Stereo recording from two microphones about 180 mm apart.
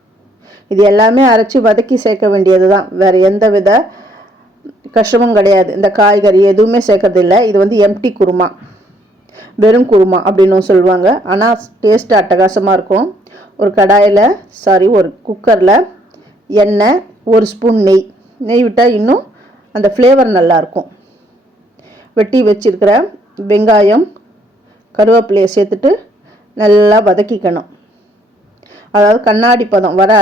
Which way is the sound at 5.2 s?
30° right (ahead or behind).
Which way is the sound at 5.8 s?
20° right (ahead or behind).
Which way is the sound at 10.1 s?
25° right (ahead or behind).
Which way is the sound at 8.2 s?
40° right (ahead or behind).